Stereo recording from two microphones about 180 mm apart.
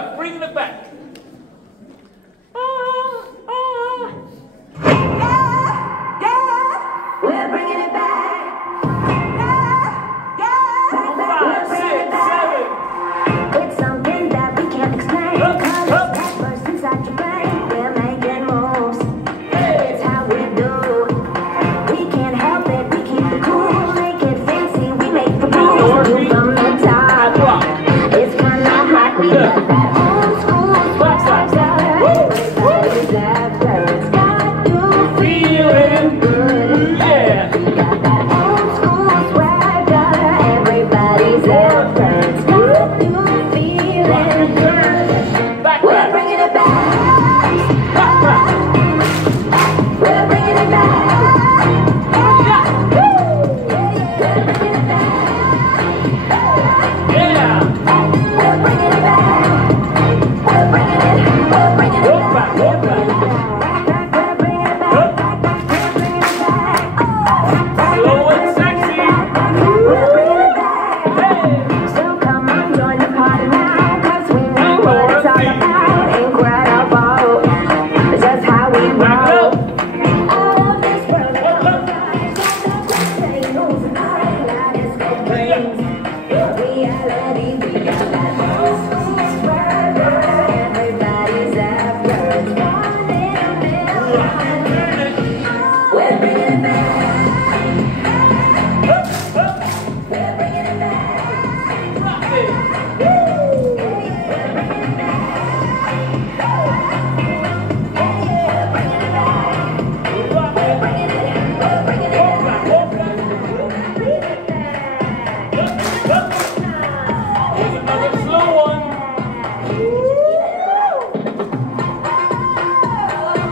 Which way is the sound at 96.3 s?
55° right (ahead or behind).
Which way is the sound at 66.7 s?
15° right (ahead or behind).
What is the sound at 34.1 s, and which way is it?
Music, 20° right (ahead or behind).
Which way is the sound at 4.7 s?
15° right (ahead or behind).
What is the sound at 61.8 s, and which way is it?
Music, 20° right (ahead or behind).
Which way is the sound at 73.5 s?
15° right (ahead or behind).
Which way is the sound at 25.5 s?
20° right (ahead or behind).